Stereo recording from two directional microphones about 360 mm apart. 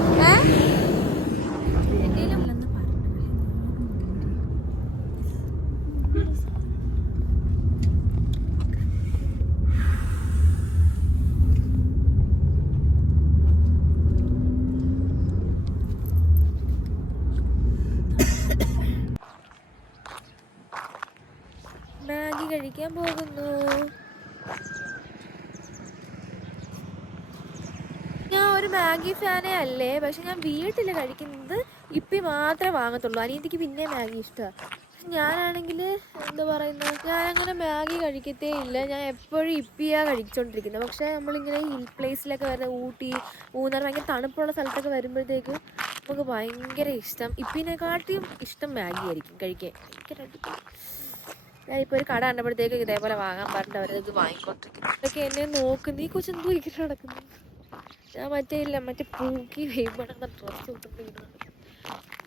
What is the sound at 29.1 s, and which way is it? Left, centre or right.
Speech, centre.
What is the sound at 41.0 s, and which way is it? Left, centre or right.
Child singing, centre.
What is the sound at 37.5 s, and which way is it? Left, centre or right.
Speech, centre.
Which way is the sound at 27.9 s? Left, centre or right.
Right.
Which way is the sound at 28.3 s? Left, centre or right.
Centre.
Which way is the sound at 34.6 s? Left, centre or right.
Centre.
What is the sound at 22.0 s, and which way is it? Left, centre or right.
Speech, centre.